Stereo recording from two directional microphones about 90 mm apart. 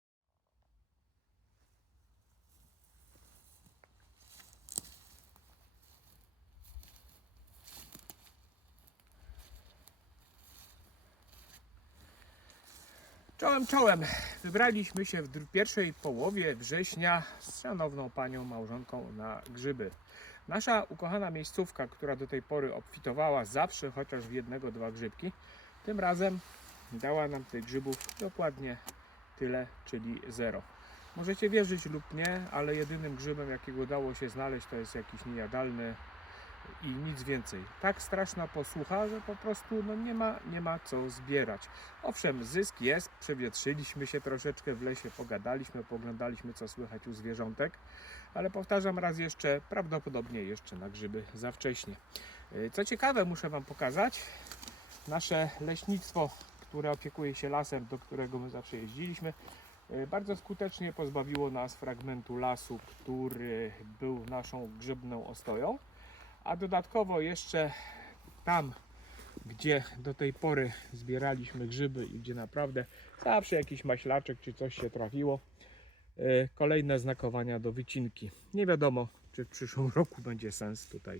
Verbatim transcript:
Czołem, czołem! Wybraliśmy się w pierwszej połowie września z szanowną panią małżonką na grzyby. Nasza ukochana miejscówka, która do tej pory obfitowała zawsze chociaż w jednego, dwa grzybki, tym razem dała nam tych grzybów dokładnie tyle, czyli zero. Możecie wierzyć lub nie, ale jedynym grzybem, jakiego dało się znaleźć, to jest jakiś niejadalny i nic więcej. Tak straszna posłucha, że po prostu no nie ma, nie ma co zbierać. Owszem, zysk jest, przewietrzyliśmy się troszeczkę w lesie, pogadaliśmy, poglądaliśmy, co słychać u zwierzątek, ale powtarzam raz jeszcze, prawdopodobnie jeszcze na grzyby za wcześnie. Co ciekawe, muszę wam pokazać, nasze leśnictwo, które opiekuje się lasem, do którego my zawsze jeździliśmy, bardzo skutecznie pozbawiło nas fragmentu lasu, który był naszą grzybną ostoją. A dodatkowo jeszcze tam, gdzie do tej pory zbieraliśmy grzyby i gdzie naprawdę zawsze jakiś maślaczek czy coś się trafiło, kolejne znakowania do wycinki. Nie wiadomo, czy w przyszłym roku będzie sens tutaj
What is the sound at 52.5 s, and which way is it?
Speech, 45° left (ahead or behind).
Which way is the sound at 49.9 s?
40° left (ahead or behind).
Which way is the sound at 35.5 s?
35° left (ahead or behind).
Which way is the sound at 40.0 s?
40° left (ahead or behind).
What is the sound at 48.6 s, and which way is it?
Speech, 45° left (ahead or behind).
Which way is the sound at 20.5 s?
45° left (ahead or behind).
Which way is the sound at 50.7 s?
60° left (ahead or behind).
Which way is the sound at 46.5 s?
50° left (ahead or behind).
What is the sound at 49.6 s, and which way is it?
Speech, 30° left (ahead or behind).